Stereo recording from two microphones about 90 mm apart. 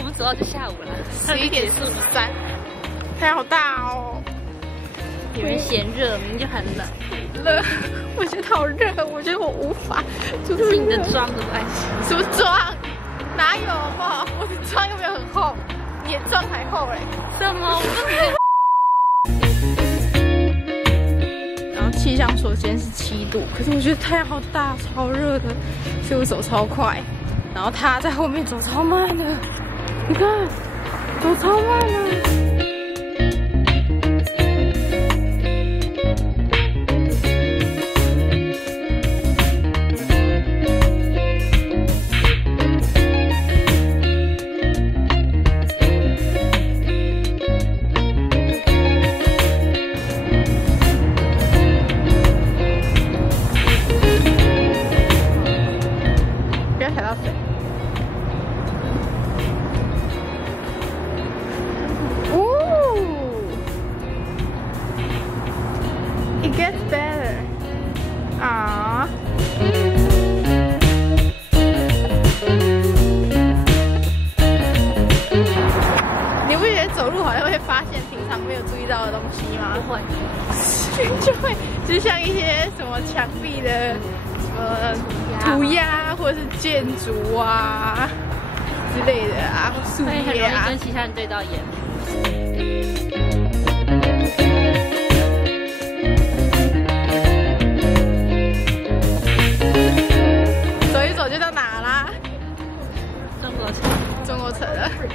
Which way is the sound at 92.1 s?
Centre (ahead or behind).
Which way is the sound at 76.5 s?
15° left (ahead or behind).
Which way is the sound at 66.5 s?
5° right (ahead or behind).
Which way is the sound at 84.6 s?
15° left (ahead or behind).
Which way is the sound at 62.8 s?
Centre (ahead or behind).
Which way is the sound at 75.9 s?
20° right (ahead or behind).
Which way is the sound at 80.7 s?
15° left (ahead or behind).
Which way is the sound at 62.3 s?
20° right (ahead or behind).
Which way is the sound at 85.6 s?
15° left (ahead or behind).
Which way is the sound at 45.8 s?
Centre (ahead or behind).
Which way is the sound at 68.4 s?
5° right (ahead or behind).